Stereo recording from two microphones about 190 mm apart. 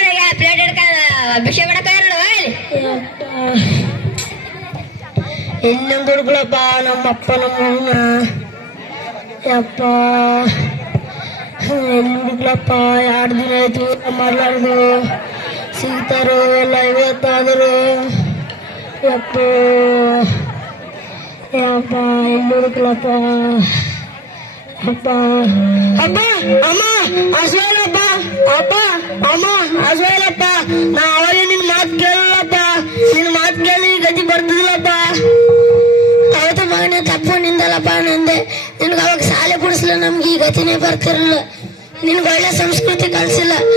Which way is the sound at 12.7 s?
35° left (ahead or behind).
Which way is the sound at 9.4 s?
15° left (ahead or behind).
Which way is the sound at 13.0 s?
20° left (ahead or behind).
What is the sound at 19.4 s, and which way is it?
Music, 30° left (ahead or behind).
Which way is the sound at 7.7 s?
15° left (ahead or behind).